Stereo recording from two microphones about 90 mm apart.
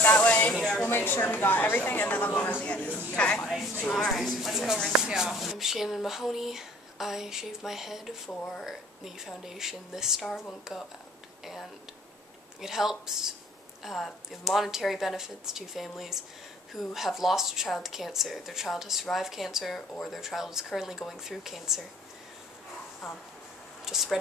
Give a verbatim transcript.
That way, we'll make sure we got everything, and then I'll go around the edges. Okay? Alright, let's go rinse you off. I'm Shannon Mahoney. I shave my head for the foundation This Star Won't Go Out, and it helps. Uh, give monetary benefits to families who have lost a child to cancer. Their child has survived cancer, or their child is currently going through cancer. Um, just spreading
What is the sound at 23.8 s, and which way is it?
Speech, 5° right (ahead or behind).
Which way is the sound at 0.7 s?
25° left (ahead or behind).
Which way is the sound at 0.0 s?
20° left (ahead or behind).